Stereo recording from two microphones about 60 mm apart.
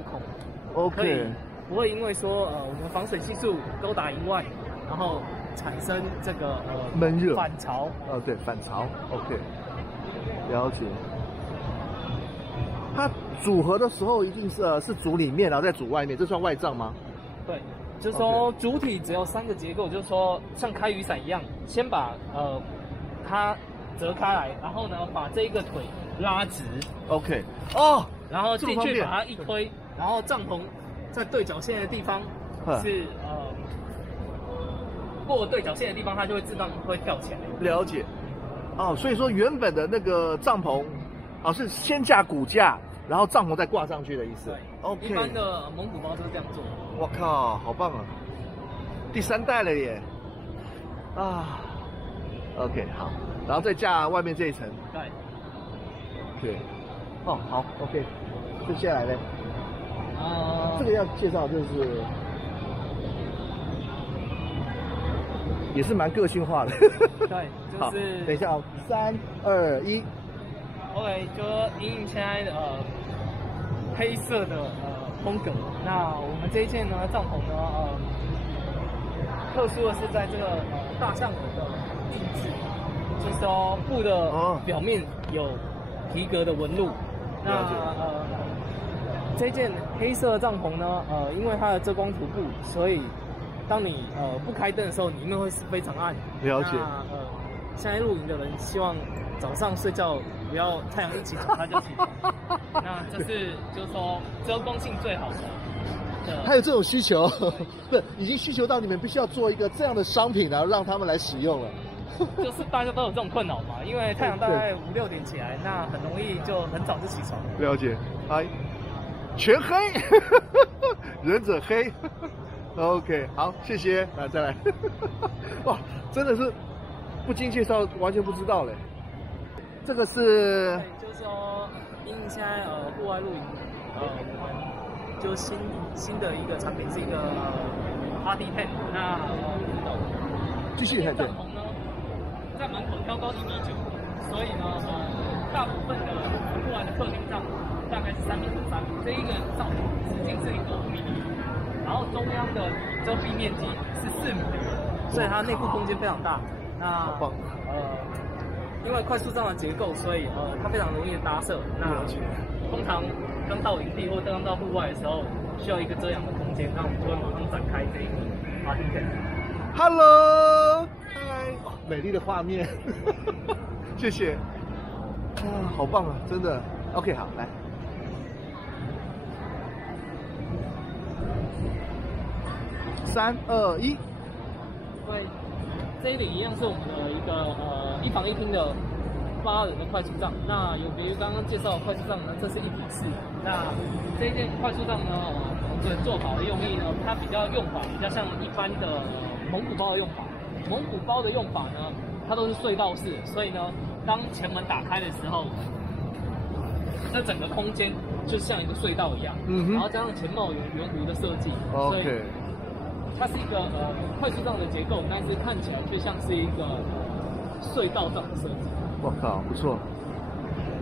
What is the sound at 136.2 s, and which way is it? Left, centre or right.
Speech, right.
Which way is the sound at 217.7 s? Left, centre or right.
Left.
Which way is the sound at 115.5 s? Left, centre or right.
Right.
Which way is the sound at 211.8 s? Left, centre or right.
Left.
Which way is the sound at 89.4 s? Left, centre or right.
Right.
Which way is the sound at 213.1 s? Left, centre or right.
Left.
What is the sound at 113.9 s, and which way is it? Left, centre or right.
Speech, right.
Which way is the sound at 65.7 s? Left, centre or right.
Left.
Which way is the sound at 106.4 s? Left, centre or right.
Left.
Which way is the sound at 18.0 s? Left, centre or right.
Right.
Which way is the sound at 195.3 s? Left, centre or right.
Left.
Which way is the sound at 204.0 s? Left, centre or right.
Left.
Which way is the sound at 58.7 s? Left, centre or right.
Left.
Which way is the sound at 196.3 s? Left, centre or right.
Left.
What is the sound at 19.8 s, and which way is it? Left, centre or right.
Speech, right.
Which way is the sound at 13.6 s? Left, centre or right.
Left.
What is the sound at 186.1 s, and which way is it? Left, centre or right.
Speech, left.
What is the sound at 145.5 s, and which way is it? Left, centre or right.
Speech, right.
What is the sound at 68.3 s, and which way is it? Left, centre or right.
Speech, left.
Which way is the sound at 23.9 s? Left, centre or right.
Right.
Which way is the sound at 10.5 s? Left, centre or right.
Left.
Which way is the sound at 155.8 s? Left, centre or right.
Right.